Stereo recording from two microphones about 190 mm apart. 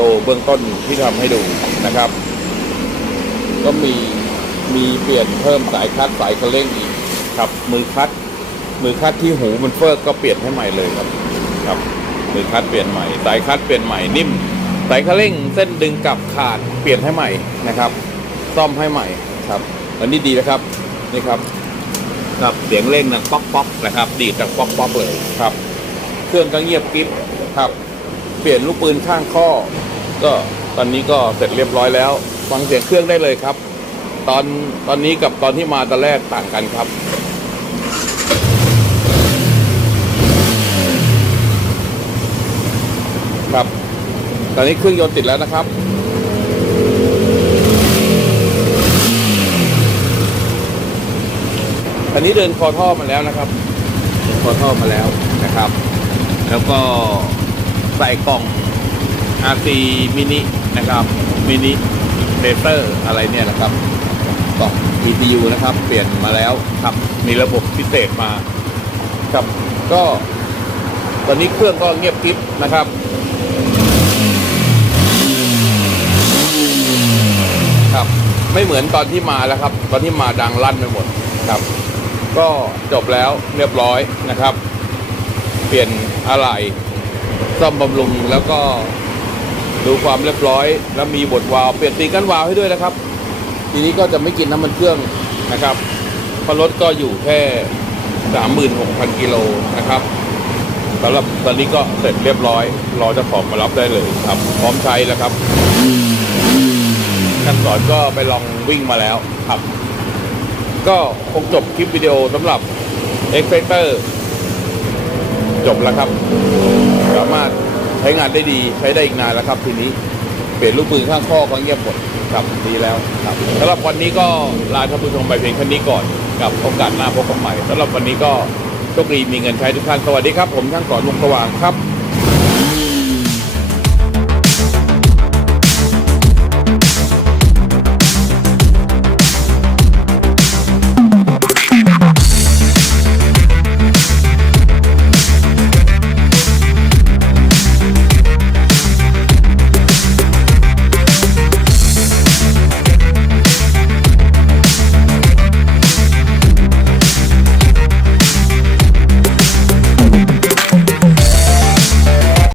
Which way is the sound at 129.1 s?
5° right (ahead or behind).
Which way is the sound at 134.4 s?
Centre (ahead or behind).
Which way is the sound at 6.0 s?
20° right (ahead or behind).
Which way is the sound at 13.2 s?
5° right (ahead or behind).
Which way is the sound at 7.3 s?
15° right (ahead or behind).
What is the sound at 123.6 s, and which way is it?
Speech, 10° right (ahead or behind).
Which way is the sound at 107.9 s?
15° right (ahead or behind).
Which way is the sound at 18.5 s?
15° right (ahead or behind).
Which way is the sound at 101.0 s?
10° right (ahead or behind).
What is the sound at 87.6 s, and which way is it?
Speech, centre (ahead or behind).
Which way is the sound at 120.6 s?
15° right (ahead or behind).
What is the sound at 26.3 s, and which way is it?
Speech, 10° right (ahead or behind).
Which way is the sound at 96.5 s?
5° right (ahead or behind).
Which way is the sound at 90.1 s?
10° right (ahead or behind).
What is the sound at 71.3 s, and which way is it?
Speech, 15° right (ahead or behind).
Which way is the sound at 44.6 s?
15° right (ahead or behind).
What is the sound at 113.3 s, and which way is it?
Speech, centre (ahead or behind).